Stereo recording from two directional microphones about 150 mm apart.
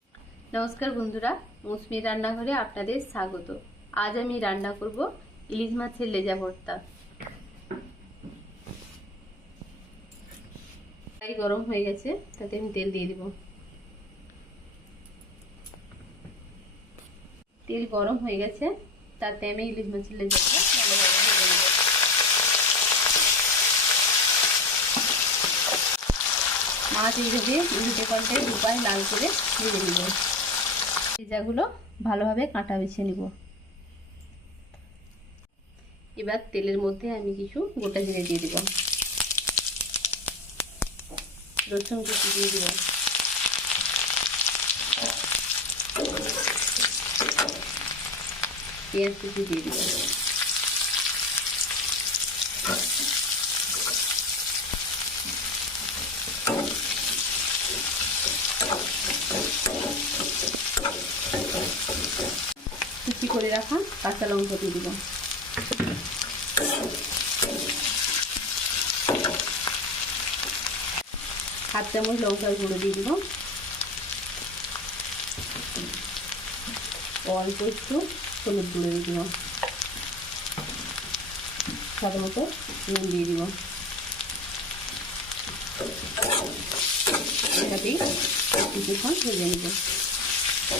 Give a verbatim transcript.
नमस्कार बंधुरा, मौसुमी रान्नाघरे आपनादेर स्वागत। आज आमी रान्ना करब इलिश माछेर लेजा भर्ता। कड़ाई गरम हो गेछे, ताते आमी तेल दिए देब। तेल गरम हो गेछे, ताते आमी इलिश माछेर लेजाटा भालोभाবে ভেজে নেব। মাছ এইভাবে উল্টে পাল্টে দুপাশ লাল করে ভেজে নেব। লেজাগুলো ভালোভাবে কাঁটা বেছে নিব। এবার তেলের মধ্যে আমি কিছু গোটা জিরে দিয়ে দিব, রসুন কুচি দিয়ে দিব, পেঁয়াজ কুচি দিয়ে দিব, কুচি করে রাখা কাঁচা লঙ্কা দিয়ে দিব, হাফ চামচ লঙ্কার গুঁড়ো দিয়ে দিব, অল্প একটু হলুদ গুঁড়ো দিয়ে দিব, স্বাদ মতো নুন দিয়ে দিব। এটাতেই কিছুক্ষণ ভেজে নেব।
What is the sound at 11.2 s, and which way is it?
A woman's voice, 15° left (ahead or behind).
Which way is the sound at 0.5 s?
15° left (ahead or behind).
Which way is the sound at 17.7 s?
15° right (ahead or behind).